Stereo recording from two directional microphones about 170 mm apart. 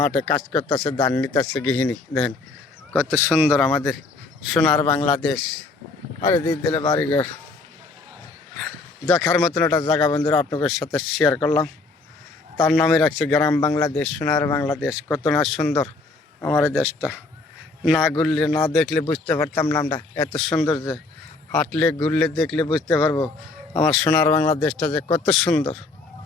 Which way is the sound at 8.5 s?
5° left (ahead or behind).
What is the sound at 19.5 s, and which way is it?
A man's voice, 20° left (ahead or behind).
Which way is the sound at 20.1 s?
5° left (ahead or behind).